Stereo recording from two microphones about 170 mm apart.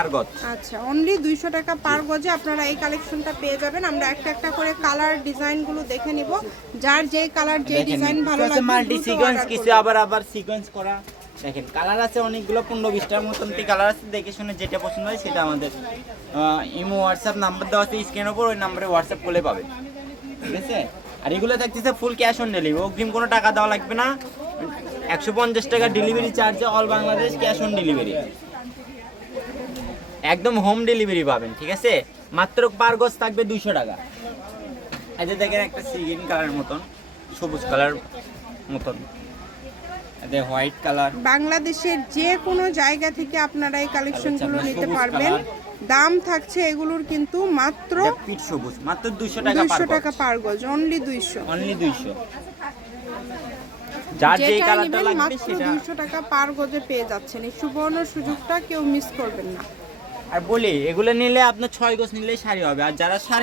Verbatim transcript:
পার গজ। আচ্ছা, অনলি দুইশো টাকা পার গজে আপনারা এই কালেকশনটা পেয়ে যাবেন। আমরা একটা একটা করে কালার ডিজাইনগুলো দেখে নিব, যার যেই কালার যেই ডিজাইন ভালো লাগে। মাল্টি সিকোয়েন্স কিছু আবার আবার সিকোয়েন্স করা, দেখেন কালার আছে অনেকগুলো, পনেরো বিশটার মতন কালার আছে। দেখে শুনে যেটা পছন্দ হয় সেটা আমাদের ইমো হোয়াটসঅ্যাপ নাম্বার দেওয়া আছে স্ক্রিনের উপর, ওই নাম্বারে হোয়াটসঅ্যাপ করলে পাবে, ঠিক আছে। আর এগুলো থাকতেছে ফুল ক্যাশ অন ডেলিভারি, অগ্রিম কোনো টাকা দেওয়া লাগবে না। একশো পঞ্চাশ টাকা ডেলিভারি চার্জে all Bangladesh cash on delivery, একদম হোম ডেলিভারি পাবেন, ঠিক আছে। মাত্র পার গজ থাকবে দুইশো টাকা। এই যে দেখেন একটা সিগিন কালারের মতন, সবুজ কালার মতন, হোয়াইট কালার। বাংলাদেশের যে কোনো জায়গা থেকে আপনারা এই কালেকশনগুলো নিতে পারবেন। দাম থাকছে এগুলোর কিন্তু মাত্র পিট সবুজ, মাত্র দুইশো টাকা দুইশো টাকা পার গজ, অনলি দুইশো অনলি দুইশো। যার যে কালারটা লাগবে সেটা দুইশো টাকা পার গজে পেয়ে যাচ্ছেন। এই সুবর্ণ সুযোগটা কেউ মিস করবেন না। আর বলি এগুলো নিলে আপনার ছয় গজ নিলেই শাড়ি হবে, আর যারা শাড়ি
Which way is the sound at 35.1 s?
20° right (ahead or behind).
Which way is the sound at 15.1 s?
20° right (ahead or behind).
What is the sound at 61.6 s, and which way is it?
Speech, 55° right (ahead or behind).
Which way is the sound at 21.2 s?
30° right (ahead or behind).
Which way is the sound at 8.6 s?
10° left (ahead or behind).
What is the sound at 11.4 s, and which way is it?
Speech, 45° right (ahead or behind).